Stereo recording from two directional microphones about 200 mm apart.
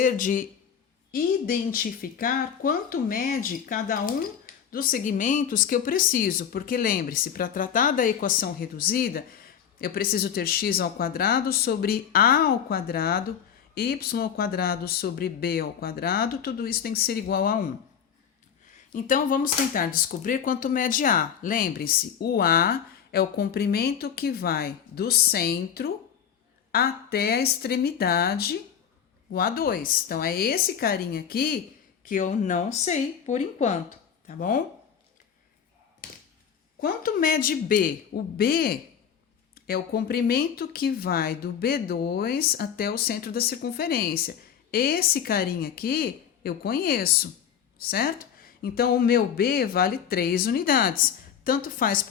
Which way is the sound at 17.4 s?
45° left (ahead or behind).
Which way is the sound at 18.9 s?
40° left (ahead or behind).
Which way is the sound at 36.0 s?
45° left (ahead or behind).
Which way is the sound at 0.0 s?
40° left (ahead or behind).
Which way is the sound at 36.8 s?
45° left (ahead or behind).